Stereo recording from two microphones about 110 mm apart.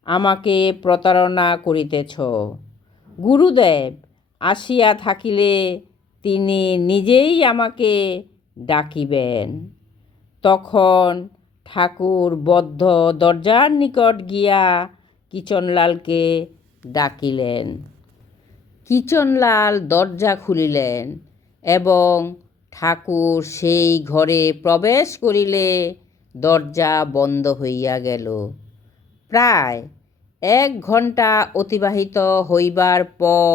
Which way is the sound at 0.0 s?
45° left (ahead or behind).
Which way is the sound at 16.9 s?
35° left (ahead or behind).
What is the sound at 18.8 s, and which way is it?
Speech, 25° left (ahead or behind).